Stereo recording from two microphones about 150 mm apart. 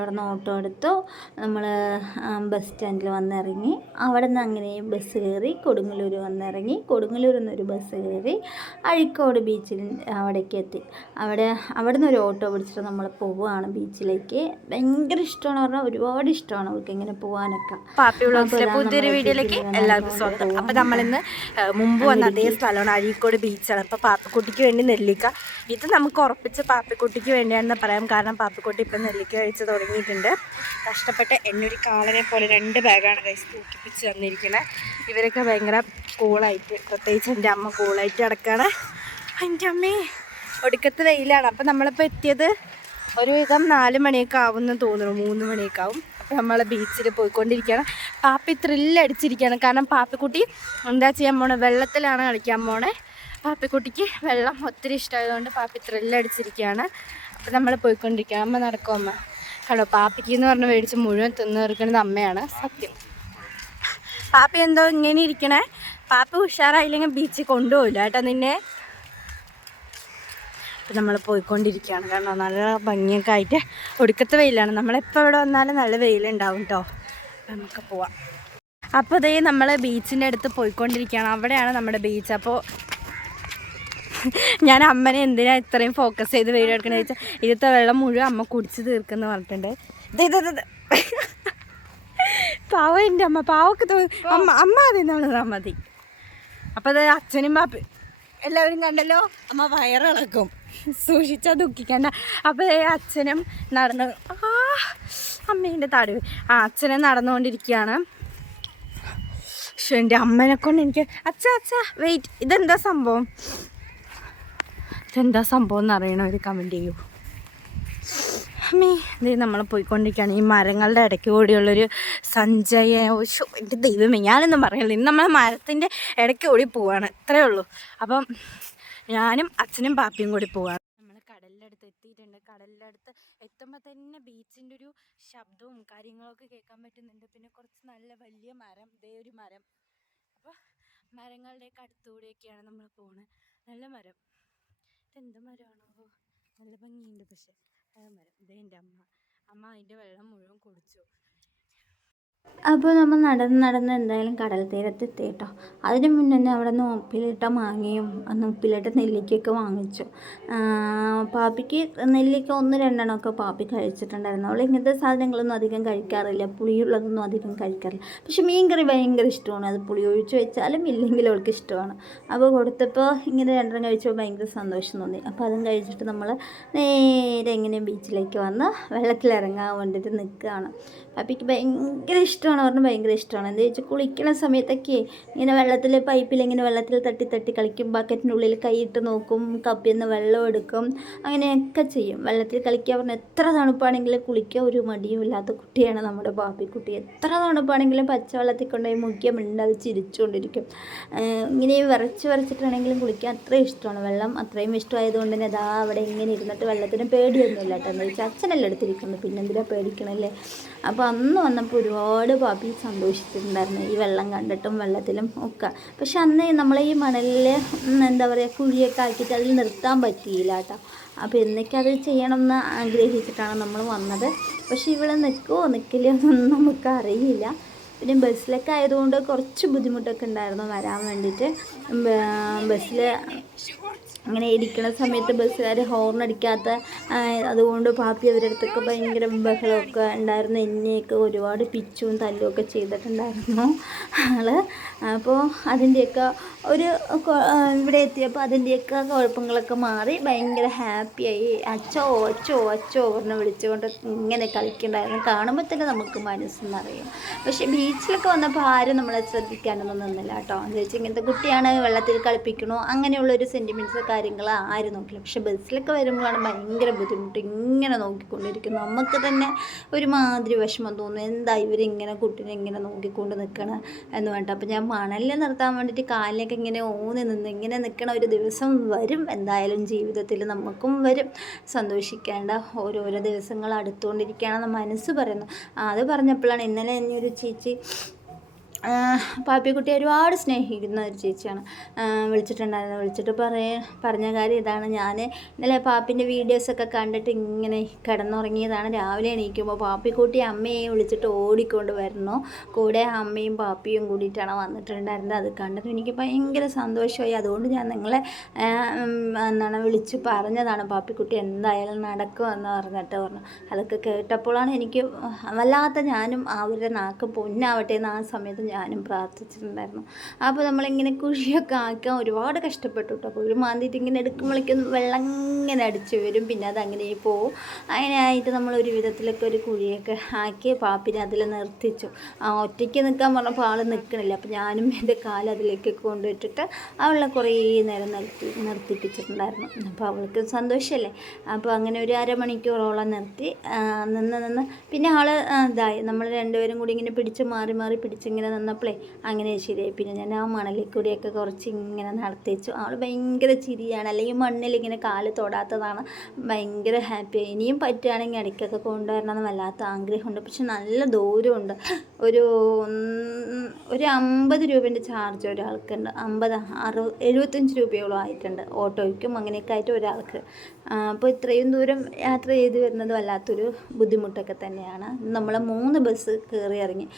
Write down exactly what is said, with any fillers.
അവിടെ നിന്ന് ഓട്ടോ എടുത്തു. നമ്മൾ ബസ് സ്റ്റാൻഡിൽ വന്നിറങ്ങി. അവിടെ നിന്ന് അങ്ങനെ ബസ് കയറി കൊടുങ്ങല്ലൂർ വന്നിറങ്ങി. കൊടുങ്ങല്ലൂരിൽ നിന്നൊരു ബസ് കയറി അഴീക്കോട് ബീച്ചിൽ അവിടേക്ക് എത്തി. അവിടെ അവിടെ നിന്ന് ഒരു ഓട്ടോ പിടിച്ചിട്ട് നമ്മൾ പോവുകയാണ് ബീച്ചിലേക്ക്. ഭയങ്കര ഇഷ്ടമാണ് പറഞ്ഞാൽ ഒരുപാട് ഇഷ്ടമാണ് അവർക്ക് ഇങ്ങനെ പോകാനൊക്കെ. പാപ്പി വ്ളോഗ്സിലെ പുതിയൊരു വീഡിയോയിലേക്ക് എല്ലാവർക്കും സ്വാഗതം. അപ്പോൾ നമ്മളിന്ന് മുമ്പ് വന്ന അതേ സ്ഥലമാണ്, അഴീക്കോട് ബീച്ചാണ്. അപ്പോൾ പാപ്പിക്കുട്ടിക്ക് വേണ്ടി നെല്ലിക്ക, ഇത് നമുക്ക് ഉറപ്പിച്ച് പാപ്പിക്കുട്ടിക്ക് വേണ്ടിയാണെന്ന് പറയാം. കാരണം പാപ്പിക്കുട്ടി ഇപ്പം നെല്ലിക്ക കഴിച്ച് തുടങ്ങിയിട്ടുണ്ട്. കഷ്ടപ്പെട്ട് എന്നൊരു കാളനെ പോലെ രണ്ട് ബാഗാണ് കഴിച്ച് തൂക്കിപ്പിച്ച് തന്നിരിക്കുന്നത്. ഇവരൊക്കെ ഭയങ്കര കൂളായിട്ട്, പ്രത്യേകിച്ച് എൻ്റെ അമ്മ കൂളായിട്ട് കിടക്കുകയാണ്. എൻ്റെ അമ്മേ ഒടുക്കത്തെ വെയിലാണ്. അപ്പം നമ്മളിപ്പോൾ എത്തിയത് ഒരുവിധം നാല് മണിയൊക്കെ ആവുമെന്ന് തോന്നുന്നു, മൂന്ന് മണിയൊക്കെ ആവും. അപ്പോൾ നമ്മൾ ബീച്ചിൽ പോയിക്കൊണ്ടിരിക്കുകയാണ്. പാപ്പി ത്രില്ലടിച്ചിരിക്കുകയാണ്. കാരണം പാപ്പിക്കുട്ടി എന്താ ചെയ്യാൻ പോണേ, വെള്ളത്തിലാണ് കളിക്കാൻ പോണേ. പാപ്പിക്കുട്ടിക്ക് വെള്ളം ഒത്തിരി ഇഷ്ടമായതുകൊണ്ട് പാപ്പി ത്രില്ലടിച്ചിരിക്കുകയാണ്. അപ്പം നമ്മൾ പോയിക്കൊണ്ടിരിക്കുകയാണ്. അമ്മ നടക്കും. അമ്മ കണ്ടോ, പാപ്പിക്ക് എന്ന് പറഞ്ഞ് മേടിച്ച് മുഴുവൻ തിന്ന് തീർക്കുന്നത് അമ്മയാണ്. സത്യം. പാപ്പി എന്തോ ഇങ്ങനെ ഇരിക്കണേ. പാപ്പി ഉഷാറായില്ലെങ്കിൽ ബീച്ചിൽ കൊണ്ടുപോകില്ല കേട്ടോ നിന്നെ. അപ്പം നമ്മൾ പോയിക്കൊണ്ടിരിക്കുകയാണ്. കാരണം നല്ല ഭംഗിയൊക്കെ ആയിട്ട് ഒടുക്കത്തെ വെയിലാണ്. നമ്മളെപ്പോൾ ഇവിടെ വന്നാലും നല്ല വെയിലുണ്ടാവും കേട്ടോ. അപ്പം നമുക്ക് പോവാം. അപ്പോൾ ഇതേ നമ്മൾ ബീച്ചിൻ്റെ അടുത്ത് പോയിക്കൊണ്ടിരിക്കുകയാണ്. അവിടെയാണ് നമ്മുടെ ബീച്ച്. അപ്പോൾ ഞാൻ അമ്മനെ എന്തിനാ ഇത്രയും ഫോക്കസ് ചെയ്ത് വീഡിയോ എടുക്കണമെന്ന് വെച്ചാൽ ഇതിലത്തെ വെള്ളം മുഴുവൻ അമ്മ കുടിച്ച് തീർക്കുന്നു പറഞ്ഞിട്ടുണ്ട്. ഇത് ഇത് ഇത് പാവ എൻ്റെ അമ്മ, പാവക്ക് തോന്നി അമ്മ അമ്മ അതിന്നാണ് മതി. അപ്പോൾ അത് അച്ഛനും പാപ്പ എല്ലാവരും കണ്ടല്ലോ. അമ്മ വയറിളക്കും, സൂക്ഷിച്ചാൽ ദുഃഖിക്കണ്ട. അപ്പോൾ അച്ഛനും നടന്ന് ആ അമ്മേൻ്റെ തടവ് ആ അച്ഛനും നടന്നുകൊണ്ടിരിക്കുകയാണ്. പക്ഷെ എൻ്റെ അമ്മനെ കൊണ്ട് എനിക്ക് അച്ഛ അച്ഛ വെയിറ്റ്, ഇതെന്താ സംഭവം, ഇതെന്താ സംഭവം എന്ന് അറിയണവർ കമൻറ്റ് ചെയ്യൂ. അമ്മേ ഇത് നമ്മൾ പോയിക്കൊണ്ടിരിക്കുകയാണ്. ഈ മരങ്ങളുടെ ഇടയ്ക്ക് കൂടിയുള്ളൊരു സഞ്ചയ ഓശോ എൻ്റെ ദൈവമേ, ഞാനൊന്നും പറയില്ല. ഇന്ന് നമ്മൾ മരത്തിൻ്റെ ഇടയ്ക്ക് കൂടി പോവാണ്, ഇത്രയേ ഉള്ളൂ. അപ്പം ഞാനും അച്ഛനും പാപ്പിയും കൂടി പോവാണ്. നമ്മൾ കടലിൻ്റെ അടുത്ത് എത്തിയിട്ടുണ്ട്. കടലിൻ്റെ അടുത്ത് എത്തുമ്പോൾ തന്നെ ബീച്ചിൻ്റെ ഒരു ശബ്ദവും കാര്യങ്ങളൊക്കെ കേൾക്കാൻ പറ്റുന്നുണ്ട്. പിന്നെ കുറച്ച് നല്ല വലിയ മരം, ഇതേ ഒരു മരം. അപ്പോൾ മരങ്ങളുടെയൊക്കെ അടുത്തുകൂടെയൊക്കെയാണ് നമ്മൾ പോകുന്നത്. നല്ല മരം, ഇതെന്ത് മരമാണോ, നല്ല ഭംഗിയുണ്ട്. പക്ഷെ മരം ഇതേ എൻ്റെ അമ്മ അമ്മ അതിൻ്റെ വെള്ളം മുഴുവൻ കുടിച്ചു. അപ്പോൾ നമ്മൾ നടന്ന് നടന്ന് എന്തായാലും കടൽ തീരത്ത് എത്തി കേട്ടോ. അതിന് മുന്നേ തന്നെ അവിടെ നിന്ന് ഉപ്പിലിട്ട മാങ്ങയും അന്ന് ഉപ്പിലിട്ട നെല്ലിക്കയൊക്കെ വാങ്ങിച്ചു. പാപ്പിക്ക് നെല്ലിക്ക ഒന്ന് രണ്ടെണ്ണമൊക്കെ പാപ്പി കഴിച്ചിട്ടുണ്ടായിരുന്നു. അവൾ ഇങ്ങനത്തെ സാധനങ്ങളൊന്നും അധികം കഴിക്കാറില്ല, പുളിയുള്ളതൊന്നും അധികം കഴിക്കാറില്ല. പക്ഷെ മീൻ കറി ഭയങ്കര ഇഷ്ടമാണ്. അത് പുളി ഒഴിച്ച് വെച്ചാലും ഇല്ലെങ്കിലും അവൾക്ക് ഇഷ്ടമാണ്. അപ്പോൾ കൊടുത്തപ്പോൾ ഇങ്ങനെ രണ്ടെണ്ണം കഴിച്ചപ്പോൾ ഭയങ്കര സന്തോഷം തോന്നി. അപ്പോൾ അതും കഴിച്ചിട്ട് നമ്മൾ നേരെ ഇങ്ങനെ ബീച്ചിലേക്ക് വന്ന് വെള്ളത്തിലിറങ്ങാൻ വേണ്ടിയിട്ട് നിൽക്കുകയാണ്. പാപ്പിക്ക് ഭയങ്കര ഇഷ്ടമാണ്, പറഞ്ഞാൽ ഭയങ്കര ഇഷ്ടമാണ്. എന്താ വെച്ചാൽ കുളിക്കുന്ന സമയത്തൊക്കെ ഇങ്ങനെ വെള്ളത്തിൽ പൈപ്പിൽ ഇങ്ങനെ വെള്ളത്തിൽ തട്ടി തട്ടി കളിക്കും. ബക്കറ്റിൻ്റെ ഉള്ളിൽ കൈയിട്ട് നോക്കും, കപ്പിൽ നിന്ന് വെള്ളം എടുക്കും, അങ്ങനെയൊക്കെ ചെയ്യും. വെള്ളത്തിൽ കളിക്കുക പറഞ്ഞാൽ എത്ര തണുപ്പാണെങ്കിലും കുളിക്കുക ഒരു മടിയും ഇല്ലാത്ത കുട്ടിയാണ് നമ്മുടെ പാപ്പിക്കുട്ടി. എത്ര തണുപ്പാണെങ്കിലും പച്ചവെള്ളത്തിൽ കൊണ്ടുപോയി മുക്കിയ മിണ്ടാതെ ചിരിച്ചുകൊണ്ടിരിക്കും. ഇങ്ങനെ വിറച്ച് വരച്ചിട്ടാണെങ്കിലും കുളിക്കാൻ അത്രയും ഇഷ്ടമാണ്. വെള്ളം അത്രയും ഇഷ്ടമായതുകൊണ്ട് തന്നെ അതാ അവിടെ ഇങ്ങനെ ഇരുന്നിട്ട് വെള്ളത്തിന് പേടിയൊന്നുമില്ല കേട്ടോ. എന്താ വെച്ചാൽ അച്ഛനെല്ലാം എടുത്തിരിക്കുന്നു, പിന്നെ എന്തിനാ പേടിക്കണല്ലേ. അപ്പോൾ അന്ന് വന്നപ്പോൾ ഒരുപാട് പാപ്പി സന്തോഷിച്ചിട്ടുണ്ടായിരുന്നു ഈ വെള്ളം കണ്ടിട്ടും വെള്ളത്തിലും ഒക്കെ. പക്ഷെ അന്ന് നമ്മളെ ഈ മണലിൽ എന്താ പറയുക കുഴിയൊക്കെ ആക്കിയിട്ട് അതിൽ നിർത്താൻ പറ്റിയില്ല കേട്ടോ. അപ്പോൾ എന്നൊക്കെ അത് ചെയ്യണമെന്ന് ആഗ്രഹിച്ചിട്ടാണ് നമ്മൾ വന്നത്. പക്ഷെ ഇവിടെ നിൽക്കുമോ നിൽക്കില്ല എന്നൊന്നും നമുക്ക് അറിയില്ല. പിന്നെ ബസ്സിലൊക്കെ ആയതുകൊണ്ട് കുറച്ച് ബുദ്ധിമുട്ടൊക്കെ ഉണ്ടായിരുന്നു വരാൻ വേണ്ടിയിട്ട്. ബസ്സിൽ അങ്ങനെ ഇരിക്കുന്ന സമയത്ത് ബസ്സുകാർ ഹോർൺ അടിക്കാത്ത അതുകൊണ്ട് പാപ്പി അവരുടെ അടുത്തൊക്കെ ഭയങ്കര ബഹളമൊക്കെ ഉണ്ടായിരുന്നു. എന്നെയൊക്കെ ഒരുപാട് പിച്ചും തല്ലും ഒക്കെ ചെയ്തിട്ടുണ്ടായിരുന്നു ആൾ. അപ്പോൾ അതിൻ്റെയൊക്കെ ഒരു ഇവിടെ എത്തിയപ്പോൾ അതിൻ്റെയൊക്കെ കുഴപ്പങ്ങളൊക്കെ മാറി ഭയങ്കര ഹാപ്പിയായി. അച്ചോ അച്ചോ അച്ചോ പറഞ്ഞ് വിളിച്ചുകൊണ്ട് ഇങ്ങനെ കളിക്കുന്നുണ്ടായിരുന്നു. കാണുമ്പോൾ തന്നെ നമുക്ക് മനസ്സെന്നറിയും. പക്ഷേ ബീച്ചിലൊക്കെ വന്നപ്പോൾ ആരും നമ്മളെ ശ്രദ്ധിക്കാനൊന്നും നിന്നില്ല കേട്ടോ. എന്ന് വെച്ചാൽ ഇങ്ങനത്തെ കുട്ടിയാണ് വെള്ളത്തിൽ കളിപ്പിക്കണോ അങ്ങനെയുള്ളൊരു സെൻറ്റിമെൻറ്റ്സ് കാര്യങ്ങൾ ആരും നോക്കില്ല. പക്ഷെ ബസ്സിലൊക്കെ വരുമ്പോഴാണ് ഭയങ്കര ബുദ്ധിമുട്ട്. ഇങ്ങനെ നോക്കിക്കൊണ്ടിരിക്കുന്നു, നമുക്ക് തന്നെ ഒരുമാതിരി വിഷമം തോന്നും. എന്താ ഇവരിങ്ങനെ കുട്ടീനെ ഇങ്ങനെ നോക്കിക്കൊണ്ട് നിൽക്കണം എന്ന് വേണ്ട. അപ്പോൾ ഞാൻ മണലിൽ നിർത്താൻ വേണ്ടിയിട്ട് കാലിലൊക്കെ ഇങ്ങനെ ഊന്നി നിന്ന് ഇങ്ങനെ നിൽക്കണ ഒരു ദിവസം വരും എന്തായാലും ജീവിതത്തിൽ, നമുക്കും വരും. സന്തോഷിക്കേണ്ട ഓരോരോ ദിവസങ്ങൾ അടുത്തുകൊണ്ടിരിക്കുകയാണെന്ന് മനസ്സ് പറയുന്നു. അത് പറഞ്ഞപ്പോഴാണ് ഇന്നലെ എന്നെ ഒരു ചേച്ചി, പാപ്പിക്കുട്ടി ഒരുപാട് സ്നേഹിക്കുന്ന ഒരു ചേച്ചിയാണ്, വിളിച്ചിട്ടുണ്ടായിരുന്നു. വിളിച്ചിട്ട് പറയ പറഞ്ഞ കാര്യം ഇതാണ്. ഞാൻ ഇന്നലെ പാപ്പിൻ്റെ വീഡിയോസൊക്കെ കണ്ടിട്ട് ഇങ്ങനെ കിടന്നുറങ്ങിയതാണ്. രാവിലെ എണീക്കുമ്പോൾ പാപ്പിക്കുട്ടി അമ്മയെ വിളിച്ചിട്ട് ഓടിക്കൊണ്ട് വരുന്നു. കൂടെ അമ്മയും പാപ്പിയും കൂടിയിട്ടാണ് വന്നിട്ടുണ്ടായിരുന്നത്. അത് കണ്ടത് എനിക്ക് ഭയങ്കര സന്തോഷമായി. അതുകൊണ്ട് ഞാൻ നിങ്ങളെ എന്താണ് വിളിച്ച് പറഞ്ഞതാണ് പാപ്പിക്കുട്ടി എന്തായാലും നടക്കുമെന്ന് പറഞ്ഞിട്ട് പറഞ്ഞു. അതൊക്കെ കേട്ടപ്പോഴാണ് എനിക്ക് വല്ലാത്ത, ഞാനും അവരുടെ നാക്ക് പൊന്നാവട്ടെ എന്ന് ആ സമയത്ത് ഞാനും പ്രാർത്ഥിച്ചിട്ടുണ്ടായിരുന്നു. അപ്പോൾ നമ്മളിങ്ങനെ കുഴിയൊക്കെ ആക്കാൻ ഒരുപാട് കഷ്ടപ്പെട്ടു കേട്ടോ. അപ്പോൾ ഒരു മാന്തിയിട്ട് ഇങ്ങനെ എടുക്കുമ്പോഴേക്കും വെള്ളം ഇങ്ങനെ അടിച്ച് വരും, പിന്നെ അതങ്ങനെ പോവും. അങ്ങനെ ആയിട്ട് നമ്മൾ ഒരു വിധത്തിലൊക്കെ ഒരു കുഴിയൊക്കെ ആക്കി പാപ്പിനെ അതിൽ നിർത്തിച്ചു. ആ ഒറ്റയ്ക്ക് നിൽക്കാൻ പറഞ്ഞപ്പോൾ ആൾ നിൽക്കണില്ല. അപ്പോൾ ഞാനും എൻ്റെ കാല് അതിലേക്ക് കൊണ്ടുപോയിട്ടിട്ട് അവളെ കുറേ നേരം നിർത്തി നിർത്തിപ്പിച്ചിട്ടുണ്ടായിരുന്നു. അപ്പോൾ അവൾക്ക് സന്തോഷമല്ലേ. അപ്പോൾ അങ്ങനെ ഒരു അരമണിക്കൂറോളം നിർത്തി നിന്ന് നിന്ന് പിന്നെ ആൾ ഇതായി. നമ്മൾ രണ്ടുപേരും കൂടി ഇങ്ങനെ പിടിച്ച് മാറി മാറി പിടിച്ചിങ്ങനെ നിന്നപ്പോഴേ അങ്ങനെ ശരിയായി. പിന്നെ ഞാൻ ആ മണലിൽ കൂടിയൊക്കെ കുറച്ച് ഇങ്ങനെ നടത്തിച്ചു. അവൾ ഭയങ്കര ചിരിയാണ്. അല്ലെങ്കിൽ മണ്ണിൽ ഇങ്ങനെ കാല് തൊടാത്തതാണ്. ഭയങ്കര ഹാപ്പിയായി. ഇനിയും പറ്റുകയാണെങ്കിൽ ഇടയ്ക്കൊക്കെ കൊണ്ടുവരണമെന്ന് വല്ലാത്ത ആഗ്രഹമുണ്ട്. പക്ഷെ നല്ല ദൂരമുണ്ട്. ഒരു ഒരു അമ്പത് രൂപേൻ്റെ ചാർജ് ഒരാൾക്കുണ്ട്. അമ്പത് അറുപത് എഴുപത്തഞ്ച് രൂപയോളം ആയിട്ടുണ്ട് ഓട്ടോയ്ക്കും അങ്ങനെയൊക്കെ ആയിട്ട് ഒരാൾക്ക്. അപ്പോൾ ഇത്രയും ദൂരം യാത്ര ചെയ്ത് വരുന്നത് വല്ലാത്തൊരു ബുദ്ധിമുട്ടൊക്കെ തന്നെയാണ്. നമ്മൾ മൂന്ന് ബസ് കയറി ഇറങ്ങി.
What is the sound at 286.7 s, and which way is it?
Speech, 15° right (ahead or behind).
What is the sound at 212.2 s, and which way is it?
A woman's voice, 5° right (ahead or behind).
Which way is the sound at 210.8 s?
10° right (ahead or behind).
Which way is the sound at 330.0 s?
10° right (ahead or behind).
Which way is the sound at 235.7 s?
5° right (ahead or behind).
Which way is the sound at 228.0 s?
5° right (ahead or behind).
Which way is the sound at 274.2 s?
5° right (ahead or behind).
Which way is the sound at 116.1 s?
25° left (ahead or behind).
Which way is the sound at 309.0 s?
5° left (ahead or behind).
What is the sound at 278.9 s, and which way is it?
A woman's voice, 10° right (ahead or behind).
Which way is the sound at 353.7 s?
5° right (ahead or behind).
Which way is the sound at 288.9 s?
Centre (ahead or behind).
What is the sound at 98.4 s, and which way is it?
Speech, 15° right (ahead or behind).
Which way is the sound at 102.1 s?
15° left (ahead or behind).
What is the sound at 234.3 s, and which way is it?
A woman's voice, centre (ahead or behind).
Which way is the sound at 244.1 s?
10° right (ahead or behind).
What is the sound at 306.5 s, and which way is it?
A woman's voice, 5° right (ahead or behind).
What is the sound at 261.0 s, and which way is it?
A woman's voice, 5° right (ahead or behind).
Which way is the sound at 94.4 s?
40° left (ahead or behind).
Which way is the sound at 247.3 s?
30° right (ahead or behind).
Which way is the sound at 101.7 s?
30° right (ahead or behind).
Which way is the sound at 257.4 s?
5° right (ahead or behind).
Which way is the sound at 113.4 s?
10° right (ahead or behind).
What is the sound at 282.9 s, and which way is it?
A woman's voice, 5° right (ahead or behind).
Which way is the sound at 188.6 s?
5° right (ahead or behind).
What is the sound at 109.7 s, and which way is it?
Speech, 5° left (ahead or behind).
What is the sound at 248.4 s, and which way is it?
Speech, 5° right (ahead or behind).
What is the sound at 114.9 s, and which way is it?
A woman's voice, 5° left (ahead or behind).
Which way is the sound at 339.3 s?
5° right (ahead or behind).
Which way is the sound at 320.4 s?
5° right (ahead or behind).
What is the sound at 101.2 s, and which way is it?
A woman's voice, 45° right (ahead or behind).